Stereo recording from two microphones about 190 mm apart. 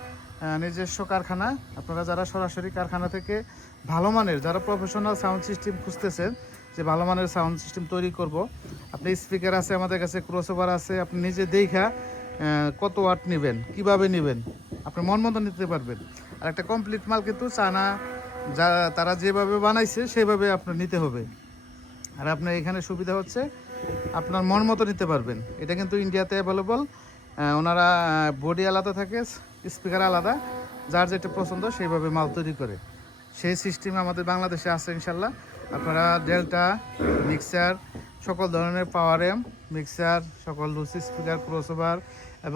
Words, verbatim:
নিজস্ব কারখানা। আপনারা যারা সরাসরি কারখানা থেকে ভালো মানের, যারা প্রফেশনাল সাউন্ড সিস্টেম খুঁজতেছেন যে ভালো মানের সাউন্ড সিস্টেম তৈরি করব, আপনি স্পিকার আছে আমাদের কাছে, ক্রসওভার আছে, আপনি নিজে দেখা কত ওয়াট নেবেন, কিভাবে নেবেন, আপনি মন মতো নিতে পারবেন। আর একটা কমপ্লিট মাল কিন্তু চানা যা তারা যেভাবে বানাইছে সেভাবে আপনার নিতে হবে। আর আপনার এখানে সুবিধা হচ্ছে আপনার মন মতো নিতে পারবেন। এটা কিন্তু ইন্ডিয়াতে অ্যাভেলেবল। ওনারা বডি আলাদা থাকে, স্পিকার আলাদা, যার যেটা পছন্দ সেইভাবে মাল তৈরি করে। সেই সিস্টেম আমাদের বাংলাদেশে আছে ইনশাল্লাহ। আপনারা ডেল্টা, মিক্সার, সকল ধরনের পাওয়ার এম মিক্সার, সকল লুসি স্পিকার, ক্রসওভার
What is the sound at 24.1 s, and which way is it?
Speech, 10° left (ahead or behind).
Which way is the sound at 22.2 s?
10° left (ahead or behind).